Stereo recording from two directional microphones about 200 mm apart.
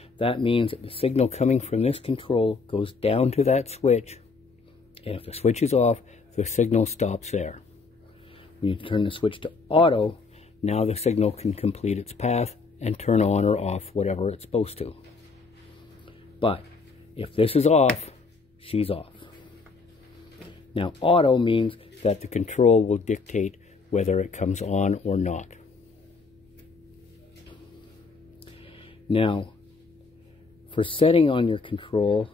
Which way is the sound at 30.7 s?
25° left (ahead or behind).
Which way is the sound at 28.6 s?
25° left (ahead or behind).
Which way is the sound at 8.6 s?
25° left (ahead or behind).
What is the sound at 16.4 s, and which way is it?
Speech, 25° left (ahead or behind).